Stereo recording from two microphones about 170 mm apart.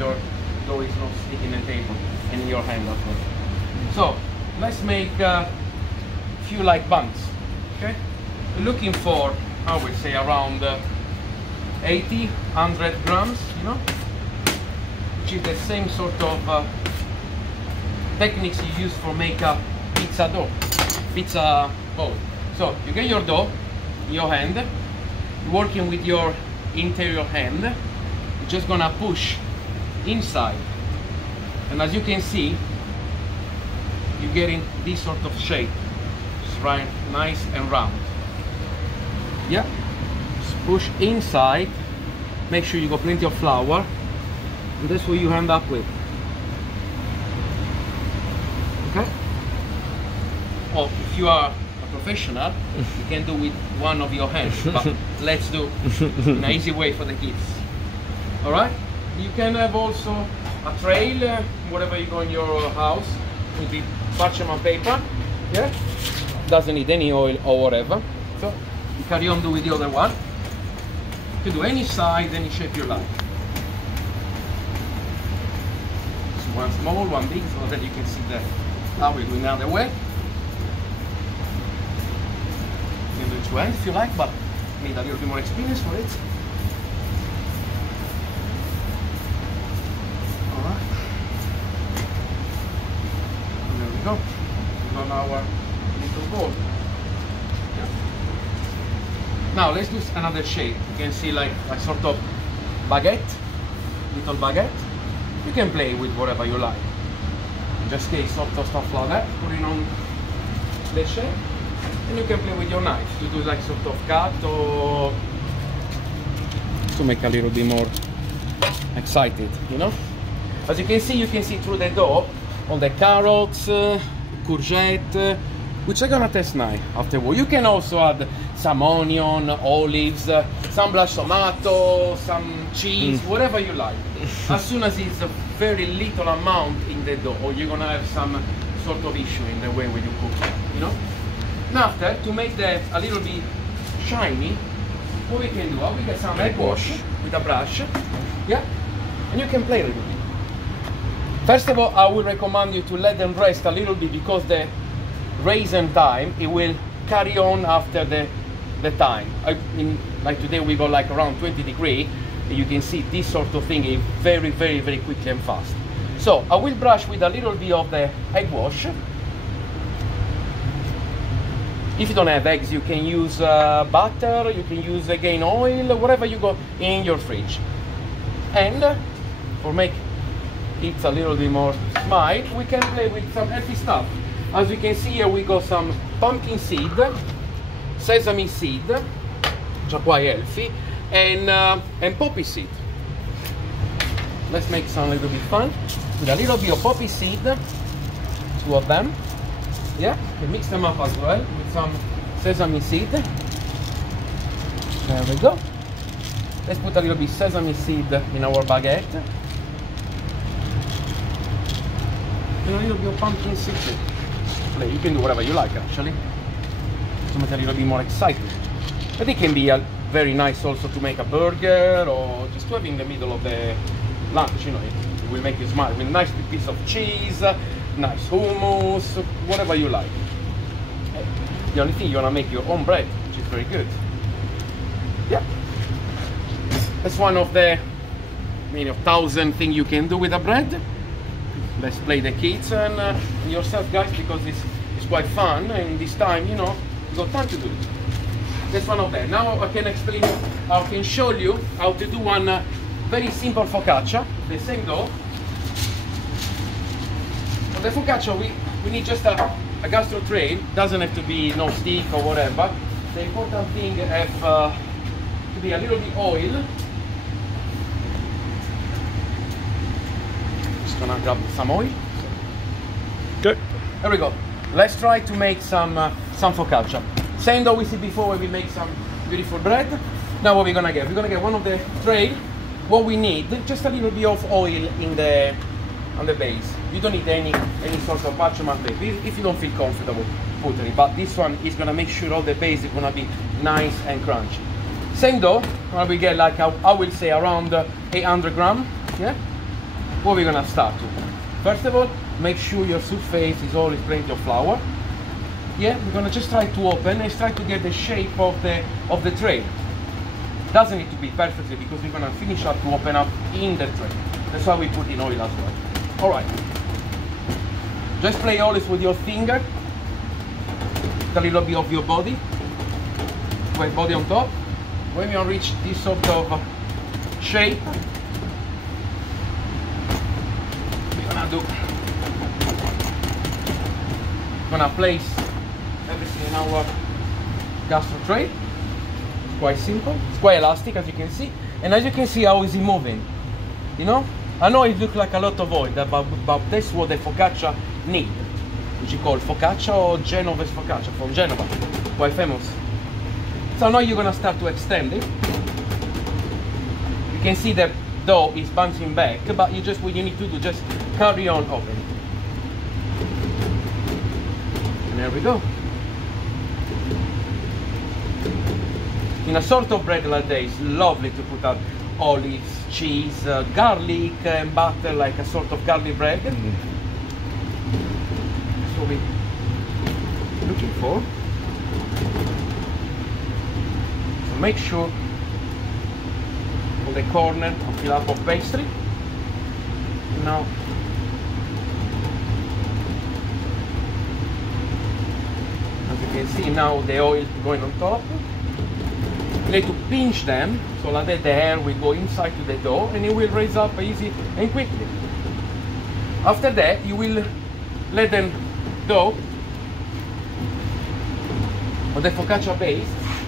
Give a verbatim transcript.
your dough is not sticking in the table and in your hand, of course. So let's make a few like buns. Okay, looking for, I would say, around uh, eighty, one hundred grams, you know, which is the same sort of uh, techniques you use for make a pizza dough, pizza bowl. So you get your dough in your hand, working with your interior hand, you're just gonna push inside, and as you can see, you're getting this sort of shape. It's right, nice and round. Yeah, just push inside, make sure you got plenty of flour, and that's what you end up with. Okay? Or if you are a professional, you can do with one of your hands, but let's do an easy way for the kids. Alright? You can have also a trail, uh, whatever you got in your house, with the parchment paper. Yeah? Doesn't need any oil or whatever. So you carry on do with the other one. You can do any side, any shape you like. So one small, one big, so that you can see that. Now we do another way. You can do it two hands if you like, but you need a little bit more experience for it. Alright. There we go. On our little bowl. Yeah. Now let's do another shape. You can see like a sort of baguette, little baguette. You can play with whatever you like. In this case, sort of stuff like that, putting on the shape, and you can play with your knife to do like sort of cut or to make a little bit more excited, you know. As you can see, you can see through the dough all the carrots, uh, courgette, uh, which I'm gonna test now afterward. You can also add some onion, olives, uh, some blanched tomato, some cheese, mm. whatever you like. As soon as it's a very little amount in the dough, or you're gonna have some sort of issue in the way when you cook it, you know. And after, to make that a little bit shiny, what we can do, we get some egg wash with a brush, yeah, and you can play a little bit. First of all, I would recommend you to let them rest a little bit, because the raisin time, it will carry on after the, the time. I mean, like today we got like around twenty degrees, and you can see this sort of thing is very, very, very quickly and fast. So I will brush with a little bit of the egg wash. If you don't have eggs, you can use uh, butter, you can use again oil, whatever you got in your fridge. And uh, for make it's a little bit more smile, we can play with some healthy stuff. As you can see here, we got some pumpkin seed, sesame seed, which are quite healthy, and uh, and poppy seed. Let's make some little bit fun with a little bit of poppy seed, two of them. Yeah, we mix them up as well with some sesame seed. There we go. Let's put a little bit sesame seed in our baguette. You know, your, your pumpkin seated. Like, you can do whatever you like actually to make it a little bit more exciting. But it can be a, very nice also to make a burger or just to have in the middle of the lunch, you know, it, it will make you smile. With a nice piece of cheese, nice hummus, whatever you like. The only thing, you want to make your own bread, which is very good. Yeah. That's one of the many of thousand things you can do with a bread. Let's play the kids and uh, yourself, guys, because it's, it's quite fun, and this time, you know, you got time to do it. That's one of them. Now I can explain you, I can show you how to do one uh, very simple focaccia, the same dough. For the focaccia, we, we need just a, a gastro tray. Doesn't have to be no stick or whatever. The important thing have uh, to be a little bit oil. Just gonna grab some oil. Good. There we go. Let's try to make some uh, some focaccia. Same dough we see before where we make some beautiful bread. Now what we're gonna get? We're gonna get one of the tray. What we need, just a little bit of oil in the on the base. You don't need any any sort of parchment paper if you don't feel comfortable putting it. But this one is gonna make sure all the base is gonna be nice and crunchy. Same dough, we get like I, I will say around eight hundred grams. Yeah. What we're gonna start with? First of all, make sure your surface is always plenty of flour. Yeah, we're gonna just try to open and try to get the shape of the of the tray. Doesn't need to be perfectly because we're gonna finish up to open up in the tray. That's why we put in oil as well. All right. Just play always with your finger, a little bit of your body, with body on top. When you reach this sort of shape, we're gonna do. We're gonna place everything in our gastro tray. It's quite simple. It's quite elastic, as you can see. And as you can see, how is it moving? You know, I know it looks like a lot of oil, but, but that's what the focaccia need, which is called focaccia or Genovese focaccia from Genova, quite famous. So now you're gonna start to extend it. You can see the dough is bouncing back, but you just what you need to do just carry on opening. And there we go. In a sort of bread like this, it's lovely to put out olives, cheese, uh, garlic, and butter, like a sort of garlic bread. Mm-hmm. That's what we're looking for. So make sure all the corner are filled up of pastry. Now as you can see, now the oil is going on top. You need to pinch them so that the air will go inside to the dough and it will raise up easy and quickly. After that, you will let them dough on the focaccia base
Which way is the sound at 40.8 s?
5° right (ahead or behind).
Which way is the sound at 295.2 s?
10° left (ahead or behind).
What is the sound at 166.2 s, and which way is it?
Speech, 5° right (ahead or behind).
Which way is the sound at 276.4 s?
5° right (ahead or behind).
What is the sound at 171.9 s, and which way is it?
Speech, 10° right (ahead or behind).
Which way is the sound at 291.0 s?
15° right (ahead or behind).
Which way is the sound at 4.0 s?
5° right (ahead or behind).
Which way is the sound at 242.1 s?
5° right (ahead or behind).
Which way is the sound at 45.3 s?
5° right (ahead or behind).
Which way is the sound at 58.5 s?
Centre (ahead or behind).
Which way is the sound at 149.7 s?
15° right (ahead or behind).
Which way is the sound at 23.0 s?
5° right (ahead or behind).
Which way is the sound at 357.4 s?
10° right (ahead or behind).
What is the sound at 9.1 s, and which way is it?
Speech, centre (ahead or behind).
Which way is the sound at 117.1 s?
45° right (ahead or behind).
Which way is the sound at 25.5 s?
5° right (ahead or behind).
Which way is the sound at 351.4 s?
Centre (ahead or behind).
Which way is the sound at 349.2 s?
Centre (ahead or behind).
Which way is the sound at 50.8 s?
5° right (ahead or behind).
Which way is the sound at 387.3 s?
5° left (ahead or behind).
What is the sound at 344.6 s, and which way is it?
Speech, 5° right (ahead or behind).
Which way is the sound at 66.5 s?
35° right (ahead or behind).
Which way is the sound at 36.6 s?
5° right (ahead or behind).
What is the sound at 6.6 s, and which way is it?
Speech, 5° right (ahead or behind).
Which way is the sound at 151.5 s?
25° right (ahead or behind).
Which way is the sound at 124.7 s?
30° right (ahead or behind).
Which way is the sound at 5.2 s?
10° right (ahead or behind).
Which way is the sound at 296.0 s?
10° right (ahead or behind).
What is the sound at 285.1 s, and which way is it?
A man's voice, 15° right (ahead or behind).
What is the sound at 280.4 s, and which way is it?
Speech, centre (ahead or behind).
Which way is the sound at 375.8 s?
10° right (ahead or behind).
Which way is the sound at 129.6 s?
35° right (ahead or behind).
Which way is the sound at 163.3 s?
5° right (ahead or behind).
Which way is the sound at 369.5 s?
5° right (ahead or behind).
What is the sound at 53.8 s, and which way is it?
Speech, 5° right (ahead or behind).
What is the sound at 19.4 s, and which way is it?
Speech, centre (ahead or behind).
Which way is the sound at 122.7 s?
35° right (ahead or behind).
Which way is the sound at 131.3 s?
15° right (ahead or behind).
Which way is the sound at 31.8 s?
Centre (ahead or behind).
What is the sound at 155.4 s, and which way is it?
Speech, 15° right (ahead or behind).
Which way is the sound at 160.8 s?
10° right (ahead or behind).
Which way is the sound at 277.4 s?
15° right (ahead or behind).